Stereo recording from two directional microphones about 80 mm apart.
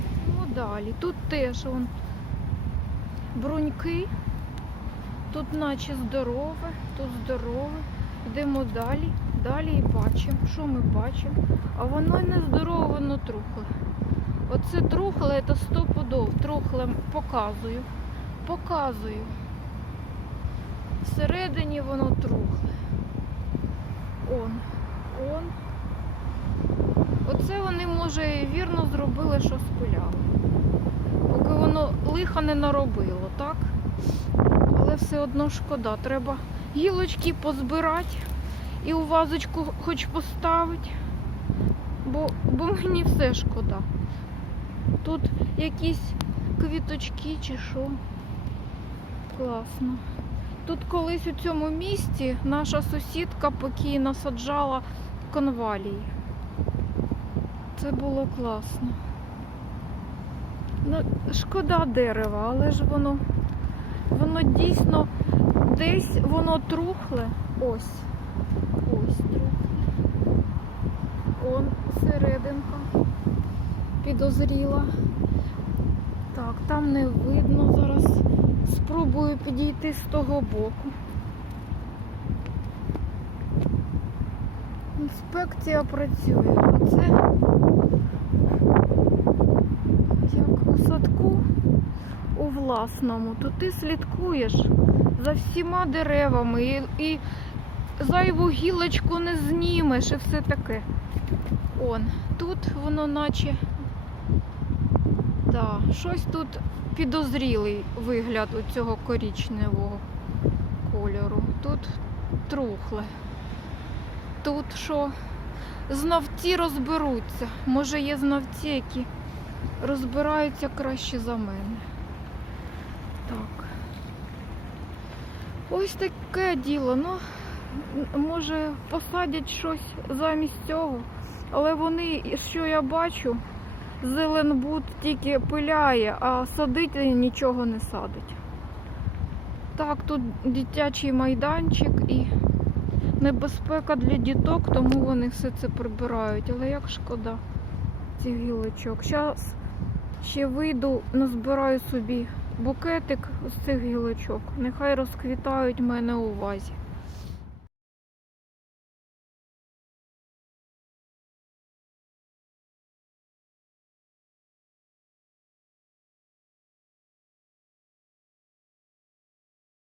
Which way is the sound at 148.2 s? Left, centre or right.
Left.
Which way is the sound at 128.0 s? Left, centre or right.
Left.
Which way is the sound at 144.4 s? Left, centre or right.
Centre.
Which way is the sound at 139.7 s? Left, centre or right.
Centre.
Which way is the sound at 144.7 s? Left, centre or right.
Centre.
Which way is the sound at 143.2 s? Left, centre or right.
Right.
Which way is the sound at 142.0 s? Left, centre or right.
Centre.